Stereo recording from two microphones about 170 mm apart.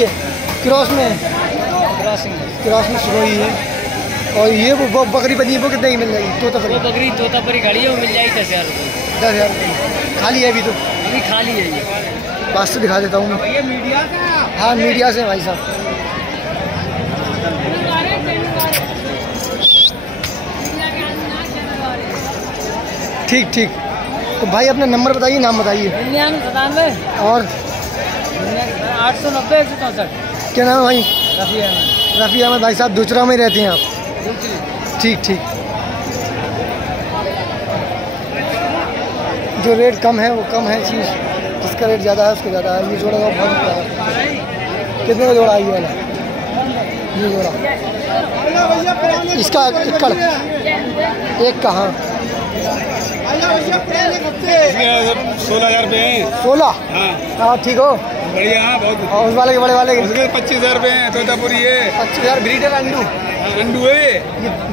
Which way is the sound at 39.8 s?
15° right (ahead or behind).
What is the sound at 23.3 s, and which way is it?
A man's voice, 15° right (ahead or behind).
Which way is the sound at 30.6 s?
15° right (ahead or behind).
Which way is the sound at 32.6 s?
25° right (ahead or behind).